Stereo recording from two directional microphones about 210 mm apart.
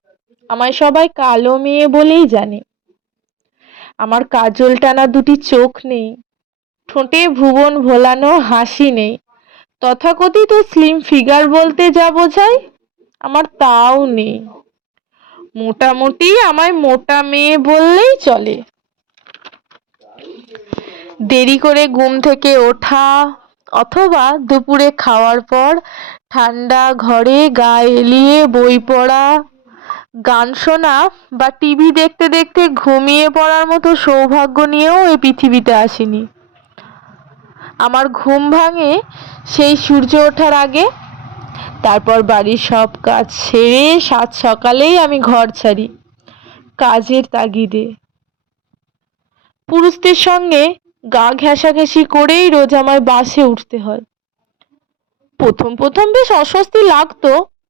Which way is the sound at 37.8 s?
40° right (ahead or behind).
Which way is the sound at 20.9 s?
40° right (ahead or behind).